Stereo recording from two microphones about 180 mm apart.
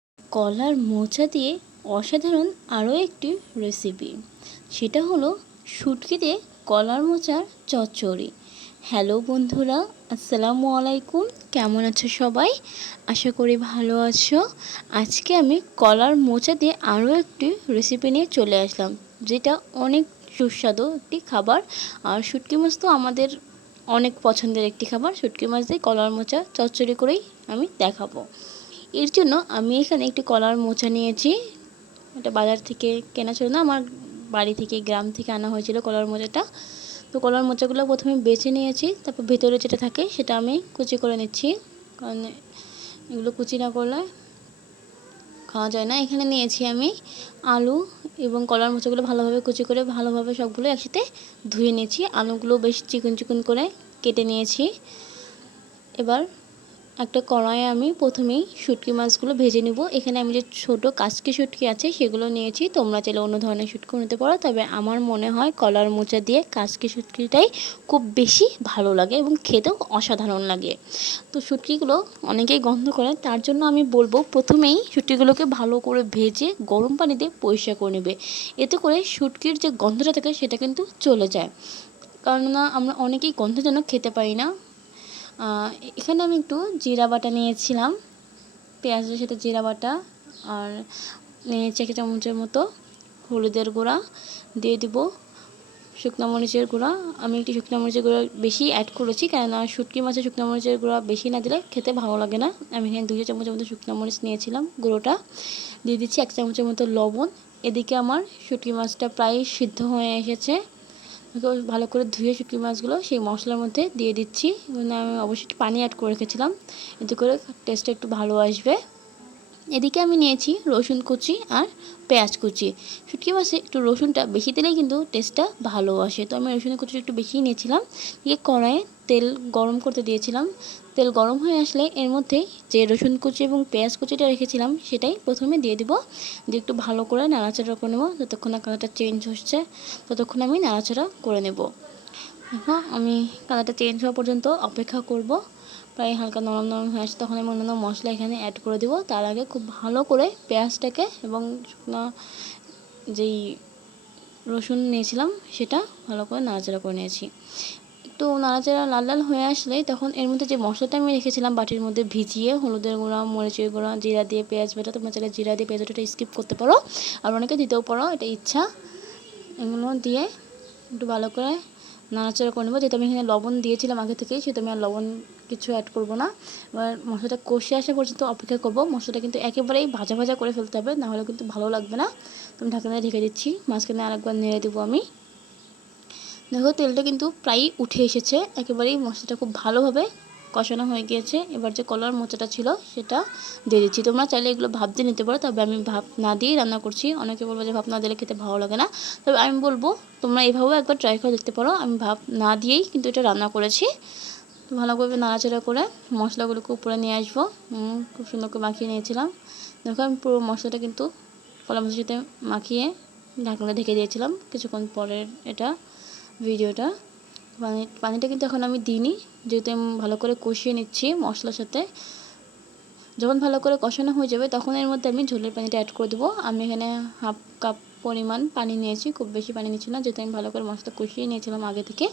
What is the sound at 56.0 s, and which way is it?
A woman's voice, 30° right (ahead or behind).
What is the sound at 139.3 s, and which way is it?
Speech, 35° right (ahead or behind).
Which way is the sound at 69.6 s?
35° right (ahead or behind).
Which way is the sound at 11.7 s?
45° right (ahead or behind).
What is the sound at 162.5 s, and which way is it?
Speech, 35° right (ahead or behind).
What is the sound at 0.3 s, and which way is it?
A woman's voice, 30° right (ahead or behind).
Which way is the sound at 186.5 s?
20° right (ahead or behind).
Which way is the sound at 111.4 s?
25° right (ahead or behind).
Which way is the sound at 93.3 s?
35° right (ahead or behind).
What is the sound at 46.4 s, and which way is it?
A woman's voice, 30° right (ahead or behind).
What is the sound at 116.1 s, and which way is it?
A woman's voice, 35° right (ahead or behind).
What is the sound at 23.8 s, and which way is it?
A woman's voice, 35° right (ahead or behind).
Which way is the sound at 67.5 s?
30° right (ahead or behind).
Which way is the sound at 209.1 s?
25° right (ahead or behind).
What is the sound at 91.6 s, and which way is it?
A woman's voice, 30° right (ahead or behind).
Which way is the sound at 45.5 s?
30° right (ahead or behind).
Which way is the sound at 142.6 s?
25° right (ahead or behind).